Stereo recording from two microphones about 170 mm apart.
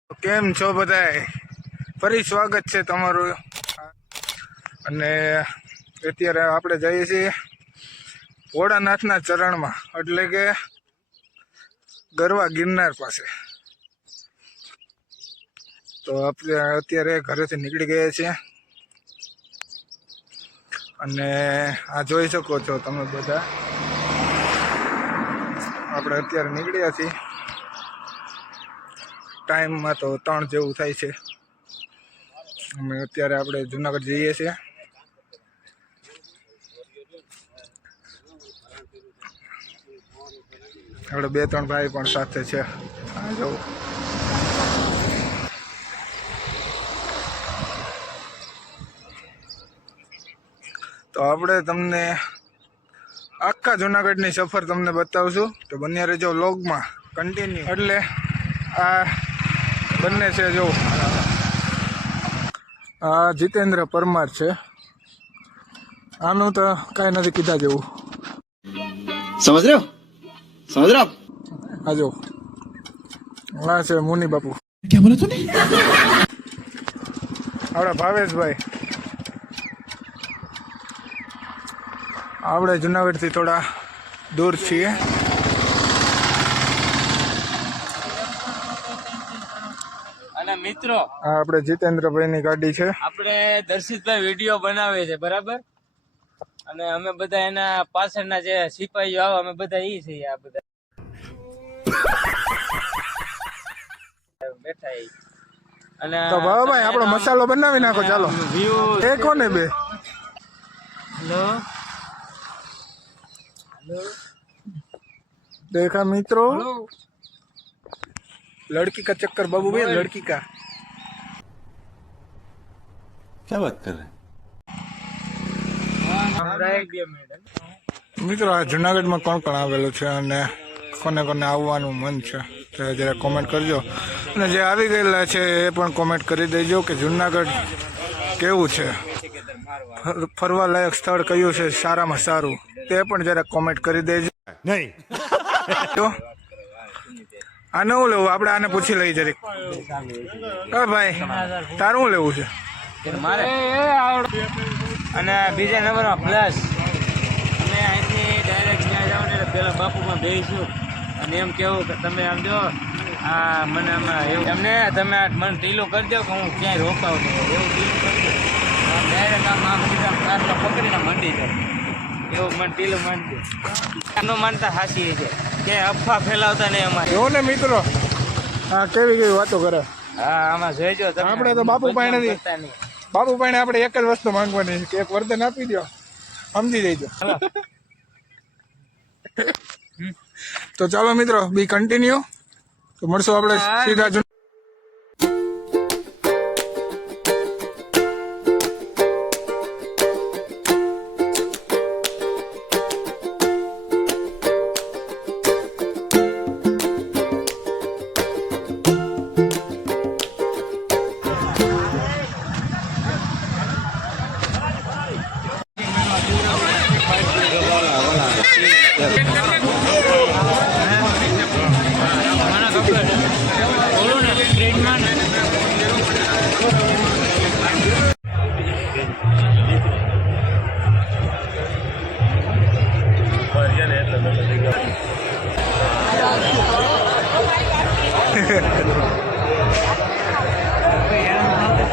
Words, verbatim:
કેમ છો બધાય? ફરી સ્વાગત છે તમારું. અને અત્યારે આપણે જઈએ છીએ ભોળાનાથના ચરણમાં, એટલે કે ગરવા ગિરનાર પાસે. તો આપણે અત્યારે ઘરેથી નીકળી ગયા છીએ અને આ જોઈ શકો છો તમે બધા. આપણે અત્યારે નીકળ્યા છીએ. ટાઈમમાં તો ત્રણ જેવું થાય છે. અમે અત્યારે આપણે જુનાગઢ જઈએ છીએ. આપણે બે ત્રણ ભાઈ પણ સાથે છે. આ જવું તો આપણે તમને આખા જુનાગઢની સફર તમને બતાવશું. તો બન્યા રહેજો વ્લોગમાં કન્ટિન્યુ. એટલે આ બંને છે, જો આ જીતેન્દ્ર પરમાર છે. આનું તો કાંઈ નથી કીધા જેવું. સમજ રહ્યો સમજ રહ્યો આ જો આ છે મુનિ બાપુ. ક્યાં બોલે તું? આપણા ભાવેશભાઈ. આપણે જુનાગઢથી થોડા દૂર છીએ. અને મિત્રો આ આપણે જીતેન્દ્રભાઈની ગાડી છે. આપણે દર્શિતભાઈ વિડીયો બનાવે છે, બરાબર? અને અમે બધા એના પાછળના જે સિપાહીઓ આવે અમે બધા ઈ છીએ. આ બધા બેઠા ઈ. અને તો ભાઈ આપણો મસાલો બનાવી નાખો. ચાલો એ કોને બે હેલો देखा मित्रों, लड़की का चक्कर बाबू भैया, लड़की का क्या बात कर रहे हैं मित्रों? आ जूनागढ़ में कोण कोण आवेલું છે અને કોને કોને આવવાનું મન છે તે જરા કોમેન્ટ કરજો. અને જે આવી ગયેલા છે એ પણ કોમેન્ટ કરી દેજો કે જૂનાગઢ કેવું છે, ફરવા લાયક સ્થળ કયું છે સારામાં સારું, તે પણ જરા કોમેન્ટ કરી દેજો. નહીં આને શું લેવું? આપણે આને પૂછી લઈ જરીક. હા ભાઈ, તારું શું લેવું છે? મારે અને બીજા નંબરમાં પ્લસ અમે અહીંથી ડાયરેક્ટ ત્યાં જાવ ને પેલા બાપુમાં બેસીશું અને એમ કેવું કે તમે આમ જો આ મને આમાં એવું એમને તમે મને ઢીલું કરી દો કે હું ક્યાંય રોકાવું નહીં, એવું ઢીલું કરી દો. ડાયરેક્ટ આમ આમ સીધા કારમાં પકડીને મંડી જાય એવું મને ઢીલું માનજો. આનો માનતા સાચી છે કે અફવા ફેલાવતા નહીં અમારે. એવું ને મિત્રો, હા કેવી કેવી વાતો કરે. હા આમાં જોઈજો તમે. આપણે તો બાપુ પાસે નથી, બાપુ પાસે આપણે એક જ વસ્તુ માંગવાની છે કે એક વર્તન આપી દો, સમજી જઈજો. તો ચાલો મિત્રો, બી કન્ટિન્યુ. તો મળશું આપણે સીધા.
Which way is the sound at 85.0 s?
25° left (ahead or behind).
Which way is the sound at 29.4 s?
10° right (ahead or behind).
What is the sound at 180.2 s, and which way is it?
Speech, 15° right (ahead or behind).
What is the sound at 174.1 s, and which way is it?
Speech, centre (ahead or behind).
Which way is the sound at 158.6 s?
30° right (ahead or behind).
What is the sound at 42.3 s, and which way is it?
Speech, 5° right (ahead or behind).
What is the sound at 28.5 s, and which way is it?
Bird, 15° left (ahead or behind).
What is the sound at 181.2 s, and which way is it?
A man's voice, 55° right (ahead or behind).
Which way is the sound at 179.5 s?
40° right (ahead or behind).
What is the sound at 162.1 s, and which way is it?
Speech, 25° right (ahead or behind).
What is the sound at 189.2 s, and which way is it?
Hiccup, 25° right (ahead or behind).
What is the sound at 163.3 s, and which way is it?
Speech, 15° right (ahead or behind).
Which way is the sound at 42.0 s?
5° left (ahead or behind).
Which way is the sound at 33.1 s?
15° right (ahead or behind).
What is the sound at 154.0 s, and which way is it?
Vehicle, centre (ahead or behind).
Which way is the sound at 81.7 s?
20° right (ahead or behind).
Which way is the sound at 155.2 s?
15° right (ahead or behind).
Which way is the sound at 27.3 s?
15° left (ahead or behind).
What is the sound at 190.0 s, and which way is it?
Speech, centre (ahead or behind).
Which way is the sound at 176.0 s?
5° right (ahead or behind).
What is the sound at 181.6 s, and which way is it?
Speech, 30° right (ahead or behind).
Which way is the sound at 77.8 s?
10° right (ahead or behind).